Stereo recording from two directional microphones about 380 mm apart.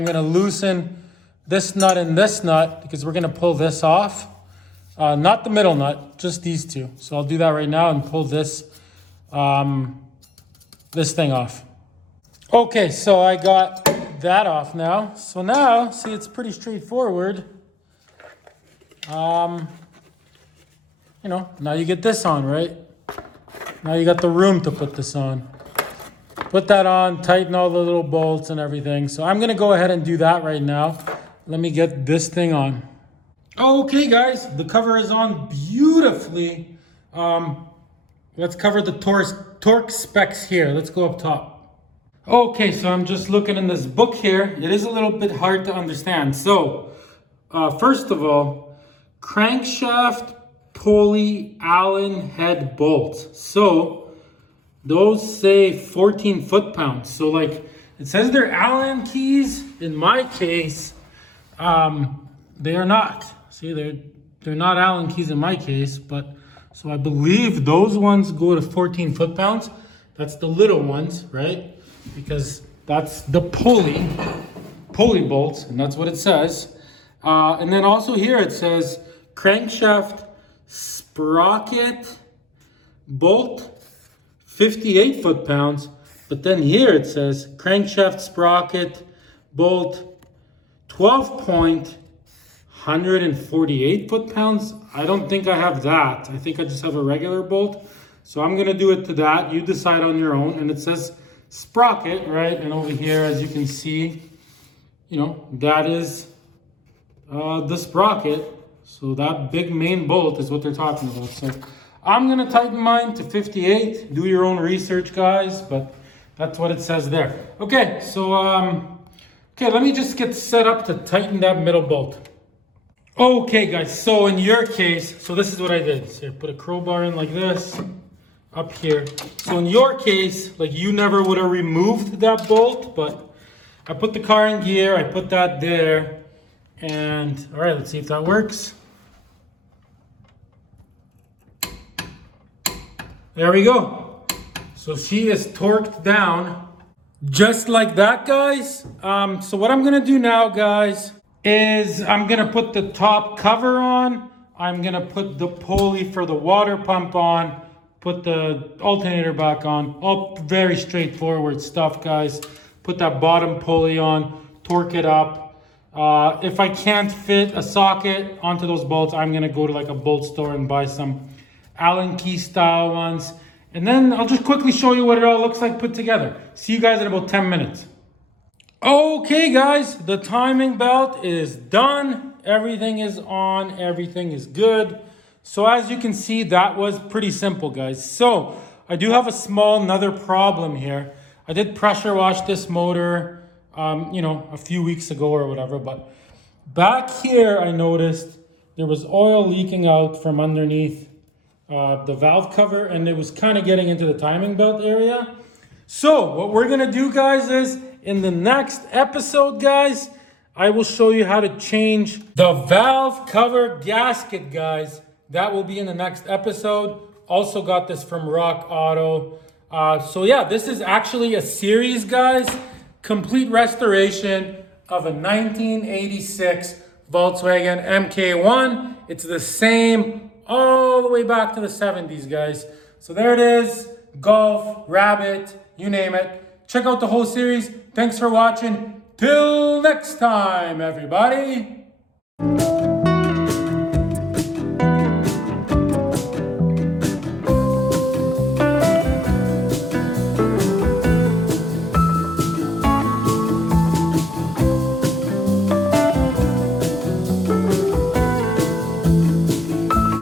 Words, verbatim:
I'm gonna loosen this nut and this nut because we're gonna pull this off. Uh, not the middle nut, just these two. So I'll do that right now and pull this, um, this thing off. Okay, so I got that off now. So now, see, it's pretty straightforward. Um, you know, now you get this on, right? Now you got the room to put this on. Put that on, tighten all the little bolts and everything. So I'm gonna go ahead and do that right now. Let me get this thing on. Okay guys, the cover is on beautifully. Um, let's cover the torque, torque specs here. Let's go up top. Okay, so I'm just looking in this book here. It is a little bit hard to understand. So, uh, first of all, crankshaft pulley Allen head bolt. So, those say fourteen foot-pounds. So like, it says they're Allen keys. In my case, um, they are not. See, they're, they're not Allen keys in my case, but so I believe those ones go to fourteen foot-pounds. That's the little ones, right? Because that's the pulley, pulley bolts, and that's what it says. Uh, and then also here it says crankshaft sprocket bolt, fifty-eight foot-pounds. But then here it says crankshaft sprocket bolt, twelve point, one hundred forty-eight foot-pounds. I don't think I have that. I think I just have a regular bolt. So I'm gonna do it to that. You decide on your own. And it says sprocket, right? And over here, as you can see, you know, that is uh, the sprocket. So that big main bolt is what they're talking about. So I'm gonna tighten mine to fifty-eight. Do your own research, guys, but that's what it says there. Okay, so, um, okay, let me just get set up to tighten that middle bolt. Okay, guys, so in your case, so this is what I did. So I put a crowbar in like this, up here. So in your case, like you never would have removed that bolt, but I put the car in gear, I put that there, and all right, let's see if that works. There we go. So she is torqued down just like that, guys. Um, so what I'm gonna do now, guys, is I'm gonna put the top cover on. I'm gonna put the pulley for the water pump on, put the alternator back on. All very straightforward stuff, guys. Put that bottom pulley on, torque it up. Uh, if I can't fit a socket onto those bolts, I'm gonna go to like a bolt store and buy some Allen key style ones. And then I'll just quickly show you what it all looks like put together. See you guys in about ten minutes. Okay guys, the timing belt is done. Everything is on, everything is good. So as you can see, that was pretty simple, guys. So I do have a small another problem here. I did pressure wash this motor, um, you know, a few weeks ago or whatever, but back here I noticed there was oil leaking out from underneath uh, the valve cover, and it was kind of getting into the timing belt area. So what we're gonna do, guys, is in the next episode, guys, I will show you how to change the valve cover gasket, guys. That will be in the next episode. Also got this from Rock Auto. Uh, so yeah, this is actually a series, guys. Complete restoration of a nineteen eighty-six Volkswagen M K one. It's the same all the way back to the seventies, guys. So there it is. Golf, Rabbit, you name it. Check out the whole series. Thanks for watching. Till next time, everybody.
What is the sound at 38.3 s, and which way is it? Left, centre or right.
Speech, centre.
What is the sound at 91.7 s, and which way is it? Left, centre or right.
Speech, centre.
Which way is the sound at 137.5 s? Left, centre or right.
Centre.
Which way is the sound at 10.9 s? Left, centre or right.
Centre.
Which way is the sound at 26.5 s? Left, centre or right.
Centre.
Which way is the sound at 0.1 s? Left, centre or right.
Centre.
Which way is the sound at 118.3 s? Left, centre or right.
Centre.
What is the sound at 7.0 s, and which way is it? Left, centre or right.
A man's voice, centre.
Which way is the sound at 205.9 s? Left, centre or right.
Centre.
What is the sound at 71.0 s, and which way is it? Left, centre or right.
A man's voice, centre.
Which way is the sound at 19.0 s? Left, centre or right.
Centre.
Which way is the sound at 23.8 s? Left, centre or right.
Centre.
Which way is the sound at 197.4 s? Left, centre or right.
Centre.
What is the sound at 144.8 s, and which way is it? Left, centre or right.
Speech, centre.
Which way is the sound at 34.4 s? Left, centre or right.
Centre.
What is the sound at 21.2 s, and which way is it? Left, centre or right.
A man's voice, centre.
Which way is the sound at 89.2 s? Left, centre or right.
Right.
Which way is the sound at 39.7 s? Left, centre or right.
Right.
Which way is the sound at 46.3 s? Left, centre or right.
Centre.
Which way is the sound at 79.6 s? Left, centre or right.
Centre.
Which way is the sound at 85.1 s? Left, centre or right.
Centre.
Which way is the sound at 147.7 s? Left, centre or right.
Centre.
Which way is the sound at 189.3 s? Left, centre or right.
Centre.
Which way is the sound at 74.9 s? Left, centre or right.
Centre.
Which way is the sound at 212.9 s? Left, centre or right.
Centre.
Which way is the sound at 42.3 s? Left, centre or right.
Centre.